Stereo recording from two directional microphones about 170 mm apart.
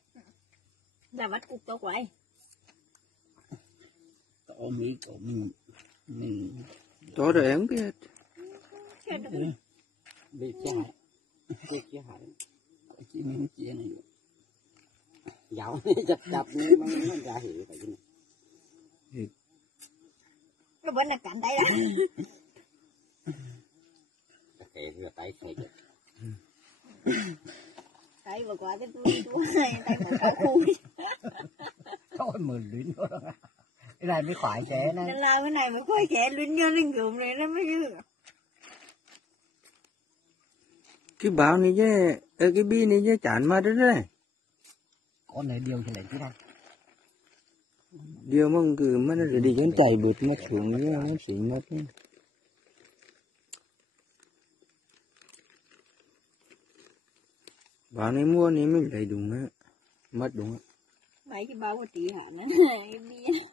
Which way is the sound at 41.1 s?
5° right (ahead or behind).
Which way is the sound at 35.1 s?
40° right (ahead or behind).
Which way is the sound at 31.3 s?
40° right (ahead or behind).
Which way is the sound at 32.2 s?
15° right (ahead or behind).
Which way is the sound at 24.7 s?
25° right (ahead or behind).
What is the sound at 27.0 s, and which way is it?
Speech, 50° right (ahead or behind).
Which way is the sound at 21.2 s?
40° right (ahead or behind).